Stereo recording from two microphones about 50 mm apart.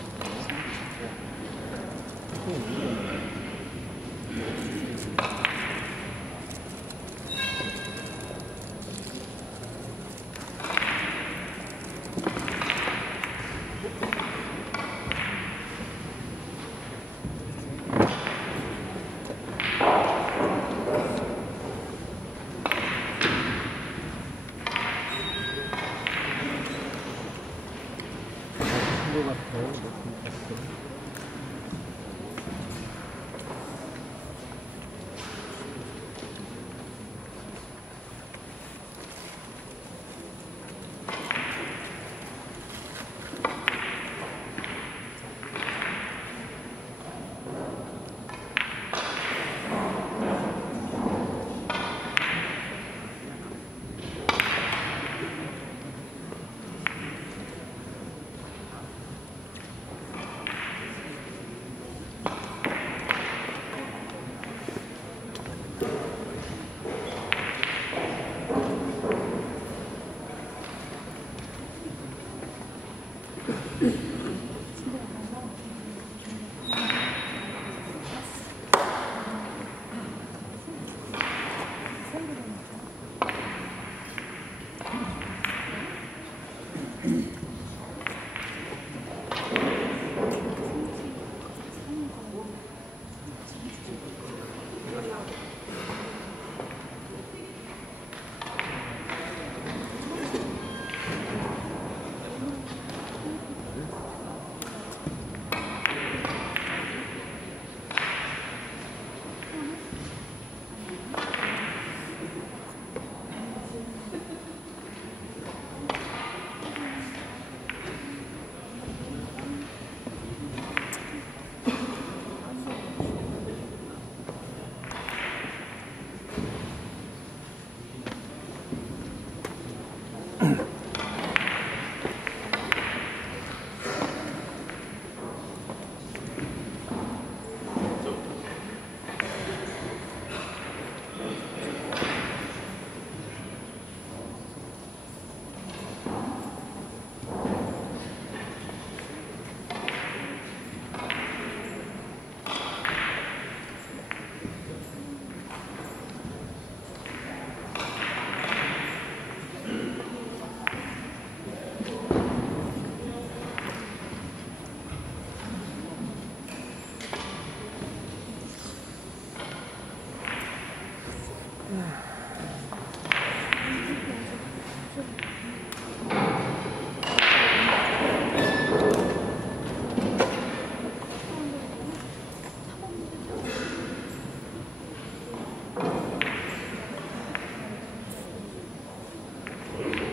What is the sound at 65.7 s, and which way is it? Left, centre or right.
Music, left.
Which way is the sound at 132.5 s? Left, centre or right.
Right.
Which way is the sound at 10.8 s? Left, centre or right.
Left.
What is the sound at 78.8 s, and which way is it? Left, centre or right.
Chop, centre.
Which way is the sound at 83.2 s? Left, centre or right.
Right.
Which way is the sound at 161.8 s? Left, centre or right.
Left.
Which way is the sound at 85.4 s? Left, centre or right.
Left.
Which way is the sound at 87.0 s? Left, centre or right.
Right.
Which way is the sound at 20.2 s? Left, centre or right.
Centre.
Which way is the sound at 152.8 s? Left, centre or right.
Left.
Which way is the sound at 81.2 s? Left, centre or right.
Right.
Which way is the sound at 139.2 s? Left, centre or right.
Left.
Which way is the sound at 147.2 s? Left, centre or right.
Centre.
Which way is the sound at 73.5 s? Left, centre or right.
Left.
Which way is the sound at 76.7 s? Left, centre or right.
Left.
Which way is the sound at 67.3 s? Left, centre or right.
Centre.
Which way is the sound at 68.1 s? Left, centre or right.
Centre.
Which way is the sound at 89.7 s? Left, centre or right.
Centre.